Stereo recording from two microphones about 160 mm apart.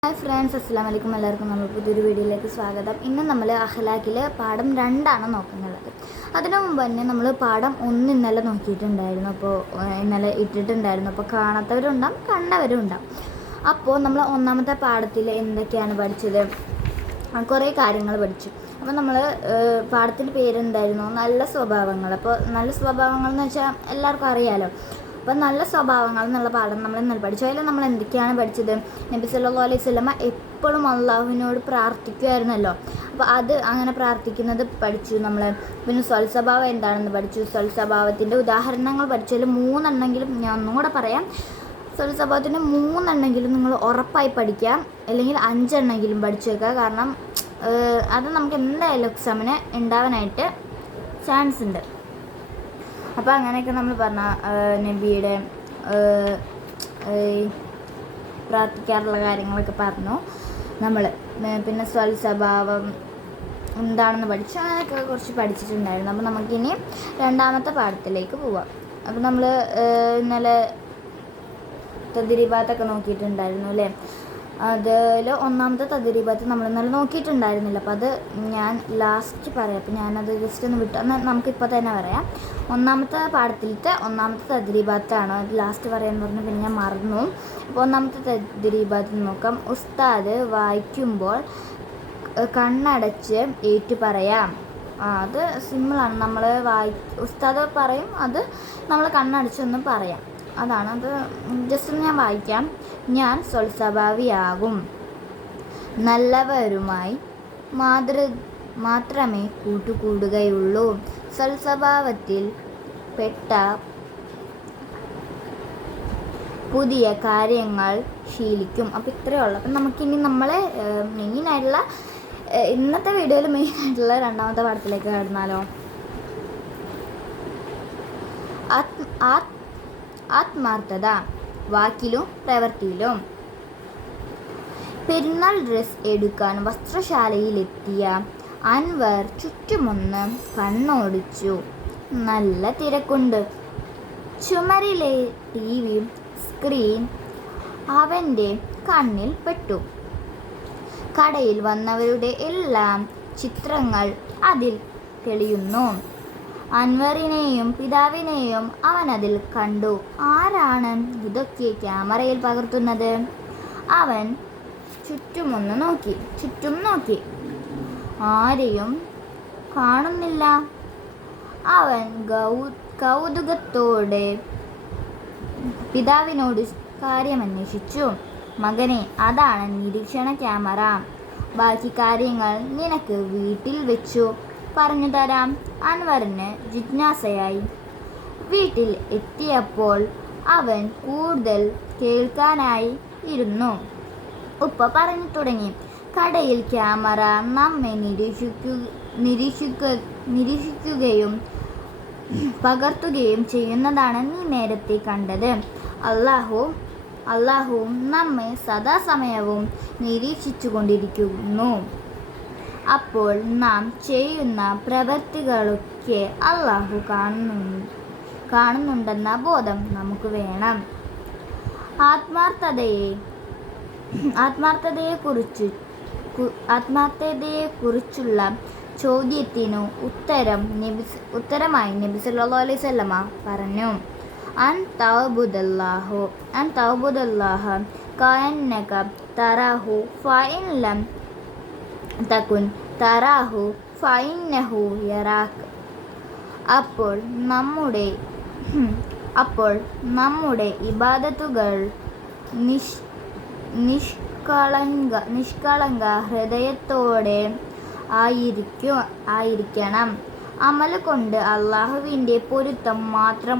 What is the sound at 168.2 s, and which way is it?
A woman's voice, 15° right (ahead or behind).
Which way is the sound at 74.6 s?
15° right (ahead or behind).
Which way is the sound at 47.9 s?
20° right (ahead or behind).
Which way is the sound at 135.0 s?
20° right (ahead or behind).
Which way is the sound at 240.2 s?
15° right (ahead or behind).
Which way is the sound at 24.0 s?
20° right (ahead or behind).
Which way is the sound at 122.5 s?
20° right (ahead or behind).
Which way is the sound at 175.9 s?
20° right (ahead or behind).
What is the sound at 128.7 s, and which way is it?
A woman's voice, 20° right (ahead or behind).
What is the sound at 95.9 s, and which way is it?
A woman's voice, 20° right (ahead or behind).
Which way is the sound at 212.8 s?
15° right (ahead or behind).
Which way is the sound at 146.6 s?
15° right (ahead or behind).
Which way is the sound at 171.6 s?
15° right (ahead or behind).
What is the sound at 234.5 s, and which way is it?
A woman's voice, 20° right (ahead or behind).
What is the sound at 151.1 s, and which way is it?
A woman's voice, 20° right (ahead or behind).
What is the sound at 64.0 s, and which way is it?
A woman's voice, 15° right (ahead or behind).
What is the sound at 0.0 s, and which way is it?
A child's voice, 20° right (ahead or behind).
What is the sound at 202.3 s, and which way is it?
A woman's voice, 15° right (ahead or behind).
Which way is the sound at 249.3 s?
15° right (ahead or behind).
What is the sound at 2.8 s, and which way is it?
A child's voice, 20° right (ahead or behind).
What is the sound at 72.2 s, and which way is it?
A woman's voice, 20° right (ahead or behind).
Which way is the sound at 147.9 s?
20° right (ahead or behind).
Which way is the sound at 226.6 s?
15° right (ahead or behind).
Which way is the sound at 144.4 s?
15° right (ahead or behind).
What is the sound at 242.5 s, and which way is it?
A woman's voice, 15° right (ahead or behind).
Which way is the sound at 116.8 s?
15° right (ahead or behind).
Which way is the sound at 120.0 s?
20° right (ahead or behind).